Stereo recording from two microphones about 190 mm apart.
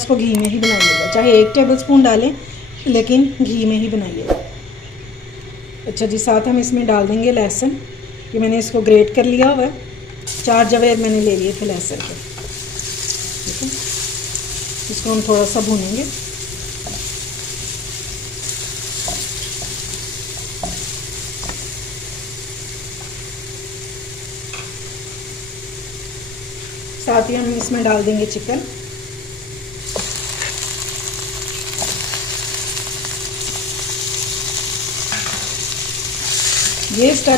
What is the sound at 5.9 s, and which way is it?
A woman's voice, 45° left (ahead or behind).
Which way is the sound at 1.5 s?
40° left (ahead or behind).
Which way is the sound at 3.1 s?
45° left (ahead or behind).